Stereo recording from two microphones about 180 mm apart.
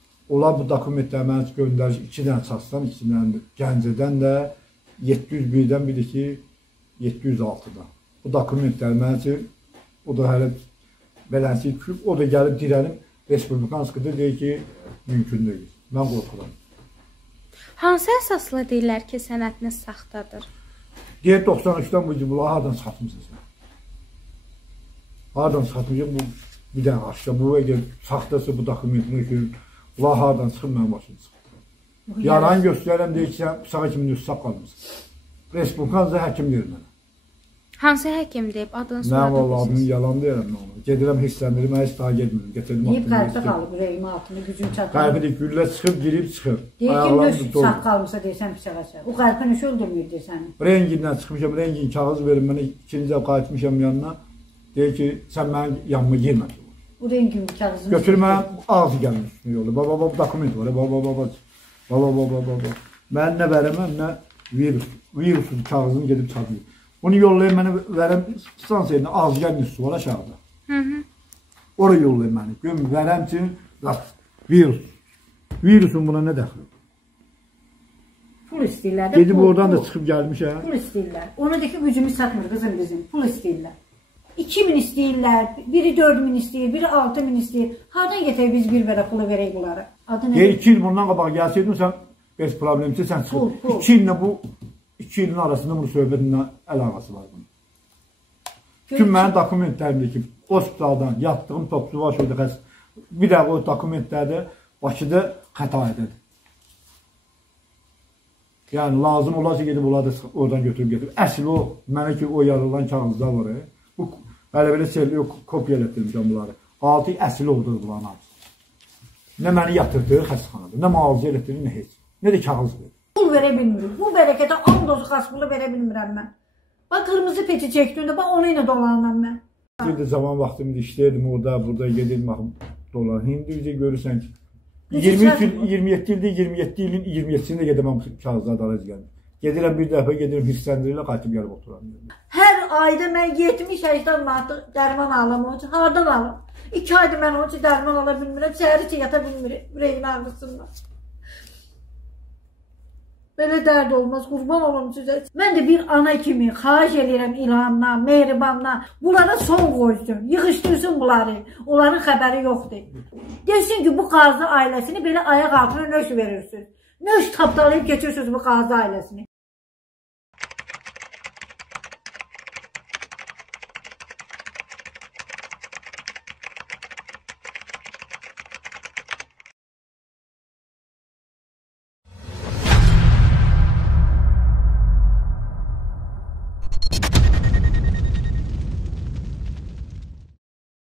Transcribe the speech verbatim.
Onlar bu dokumentləri mən göndərir, iki dənə çatsan, iki dənə Gəncədən də yeddi yüz birdən biri ki, yeddi yüz altıdan. Bu dokumentləri mənə o da hələ beləncə düşüb, o da gəlib dirənim Respublikanskıda deyir ki, mümkün deyil. Mən qorxuram. Hansı əsasla deyirlər ki, sənədiniz saxtadır? Deyir, doxsan üçdən bu bunları haradan satmışsınız? Haradan satmışsınız? Bu bir dənə aşağı, bu əgər saxtası bu dokumentini ki, bunlar haradan çıxıb mənim başım çıxıb. Yaranı göstərəm deyir ki, sən sağa kimin üstü sap qalmışsın. Respublikanskıda həkim deyir mənə. Hansı həkim deyib, adını soradı? Mən valla adını yalan deyirəm mən onu. Gedirəm hissləmirim, mən heç daha getmirim. Deyib qəlbi qalıb, ürəyim altını, gücüm çatır. Qəlbi deyib, güllə çıxıb, girib, çıxır. Deyib ki, nöz sağ qalmışsa deyirsən bıçağa. O qəlbini şöyle durmuyor deyirsən. Rengindən çıxmışam, rengin kağız verim, mənə ikinci dəfə qayıtmışam yanına. Deyir ki, sən mənim yanıma girmə. O rengin kağızını... Götür mənə ağzı gəlmiş üstünü yolu. Baba, baba, dokument var, baba, baba, baba, baba, baba. Mən nə verəməm, nə virus, virusun kağızını gedib çatmayım. Onu yollayın mənə verəm stansiyayla azgər üstü var aşağıda. Hı hı. Oraya yollayın məni. Göm verəm ki, virus. Virusun buna nə dəxli? Pul istəyirlər. Gedib oradan da çıxıb gəlmişəm. Pul istəyirlər. Onadakı gücümüz çatmır qızım bizim. Pul istəyirlər. iki min istəyirlər. Biri dörd min istəyir, biri altı min istəyir. Hardan getək biz bir belə pulu verək bunları? Deyir, iki il bundan qabaq gəlsəydin, sən bez problemsi sən çıxır. İki illə bu İki ilin arasında bu söhbətinlə əlaqəsi var bunun. Çünki mənim dokumentlərimdəki hospitaldan yatdığım toplu var şöyle bir dəqiqə o dokumentlərdə Bakıda xəta edir. Yəni lazım olarsa gedib onları da oradan götürüb getirib. Əsl o, mənə ki o yazılan kağızlar var. Bu hələ belə selliyo kopya elədirmişəm bunları. Altı əsl oldu bunların hamısı. Nə məni yatırdı xəstəxanada, nə müalicə elədirdi, nə heç. Nə də kağız verir. Pul verə bilmirik. Bu bərəkətə on dozu xas pulu verə bilmirəm mən. Bax, qırmızı peti çəkdiyində, bax, onu ilə dolanıram mən. Bir də zaman vaxtımda işləyirdim, orada, burada gedirdim, baxım, dolar. İndi üzə görürsən ki, iyirmi yeddi ildə, iyirmi yeddi ilin iyirmi yeddisində gedəməm kağızlar daracı gəldim. Gedirəm bir dəfə, gedirəm hirsləndirirlə, qayıtıb gəlib oturam. Hər ayda mən yetmiş səksən manat dərman alım, onun üçün, hardan alım? İki ayda mən onun üçün dərman ala bilmirəm, səhəri ki, yata bilmirəm, ürəyin ağrısından. Belə dərd olmaz, qurban olum sizə. Mən də bir ana kimi xahiş edirəm İlhamdan, Mehribandan, bunlara son qoysun, yığışdırsın bunları. Onların xəbəri yoxdur. Desin ki, bu qazı ailəsini belə ayaq altına nöş verirsiniz. Nöş tapdalayıb geçirsiniz bu qazı ailəsini.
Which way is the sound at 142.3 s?
20° left (ahead or behind).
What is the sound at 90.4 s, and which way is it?
A man's voice, 10° right (ahead or behind).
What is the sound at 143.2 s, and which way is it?
A woman's voice, 20° left (ahead or behind).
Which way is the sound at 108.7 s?
10° right (ahead or behind).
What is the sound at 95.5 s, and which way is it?
Speech, 15° right (ahead or behind).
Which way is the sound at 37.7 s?
Centre (ahead or behind).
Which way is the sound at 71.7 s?
Centre (ahead or behind).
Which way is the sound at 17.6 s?
Centre (ahead or behind).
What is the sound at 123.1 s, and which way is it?
A woman's voice, 20° left (ahead or behind).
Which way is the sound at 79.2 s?
10° right (ahead or behind).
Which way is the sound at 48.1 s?
25° left (ahead or behind).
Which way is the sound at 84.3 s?
30° left (ahead or behind).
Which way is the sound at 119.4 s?
10° right (ahead or behind).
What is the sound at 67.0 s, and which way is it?
A man's voice, 5° right (ahead or behind).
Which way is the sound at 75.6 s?
10° right (ahead or behind).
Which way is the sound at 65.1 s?
5° right (ahead or behind).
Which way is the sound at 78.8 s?
10° left (ahead or behind).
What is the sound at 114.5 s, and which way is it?
Speech, 15° right (ahead or behind).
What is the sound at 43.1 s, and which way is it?
Speech, 20° left (ahead or behind).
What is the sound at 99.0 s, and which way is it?
Speech, 5° right (ahead or behind).